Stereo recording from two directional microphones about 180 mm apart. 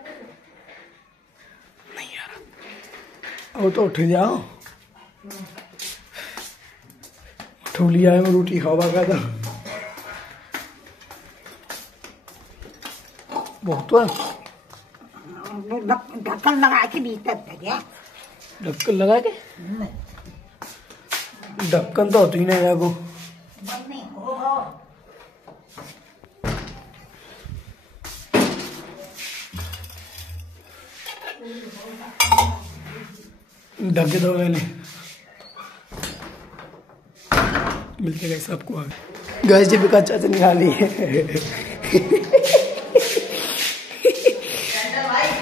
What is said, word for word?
नहीं यार वो तो उठ जाओ ठोली आए में रोटी खावा का था बहुत ढक्कन लगा के भीतर ढक्कन लगा के ढक्कन तो होती ही नहीं है वो ढके दो मैंने मिलते गए सबको आगे गैस जी का चाचा निकाली है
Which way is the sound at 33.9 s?
Centre (ahead or behind).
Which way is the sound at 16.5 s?
35° right (ahead or behind).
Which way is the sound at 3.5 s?
15° left (ahead or behind).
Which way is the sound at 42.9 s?
10° left (ahead or behind).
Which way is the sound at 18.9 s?
30° right (ahead or behind).